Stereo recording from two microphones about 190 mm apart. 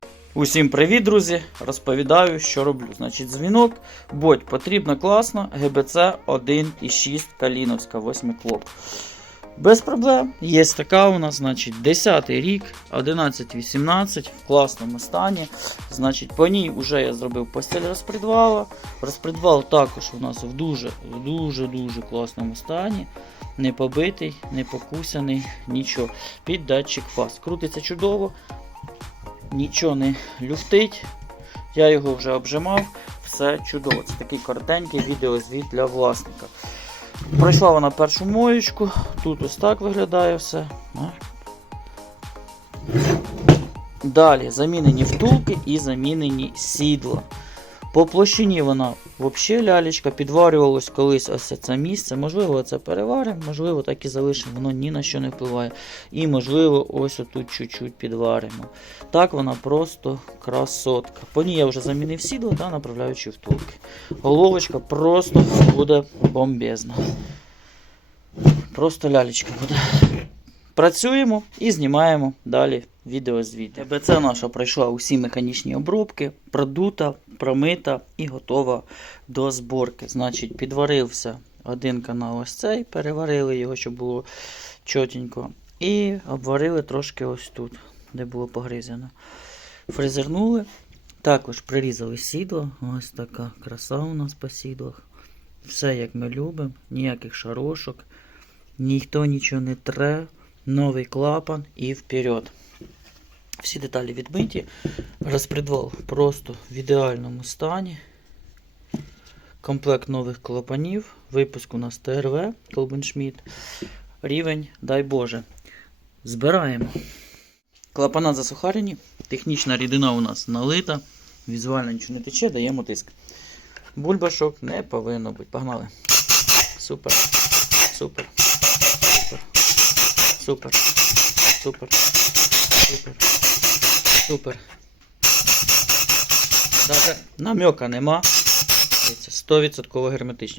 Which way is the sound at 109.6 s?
Centre (ahead or behind).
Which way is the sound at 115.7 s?
15° right (ahead or behind).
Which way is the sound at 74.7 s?
15° left (ahead or behind).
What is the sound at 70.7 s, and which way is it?
Speech, centre (ahead or behind).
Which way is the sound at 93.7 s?
10° right (ahead or behind).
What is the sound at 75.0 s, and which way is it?
Speech, centre (ahead or behind).